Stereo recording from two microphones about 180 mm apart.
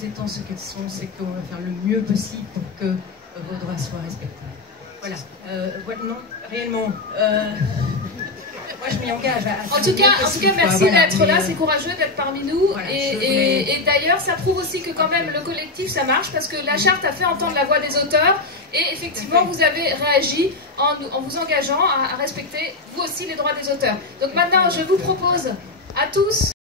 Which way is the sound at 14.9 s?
60° right (ahead or behind).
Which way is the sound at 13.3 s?
60° right (ahead or behind).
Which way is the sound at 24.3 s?
60° right (ahead or behind).